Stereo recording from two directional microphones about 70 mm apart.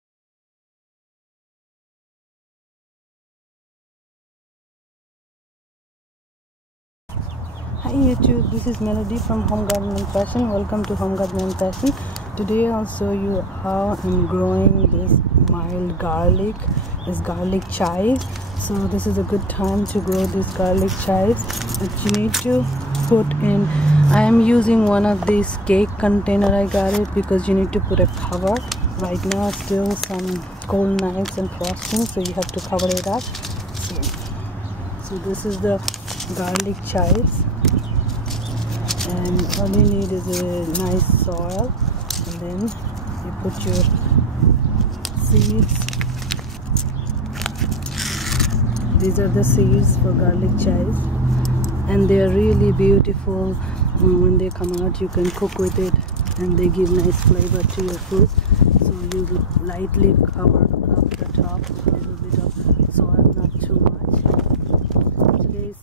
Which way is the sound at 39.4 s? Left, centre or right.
Centre.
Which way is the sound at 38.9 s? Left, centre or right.
Centre.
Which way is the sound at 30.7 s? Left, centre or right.
Centre.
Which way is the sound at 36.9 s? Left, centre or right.
Left.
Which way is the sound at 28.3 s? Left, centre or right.
Centre.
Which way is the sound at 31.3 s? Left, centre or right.
Centre.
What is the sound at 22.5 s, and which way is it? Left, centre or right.
Vehicle, centre.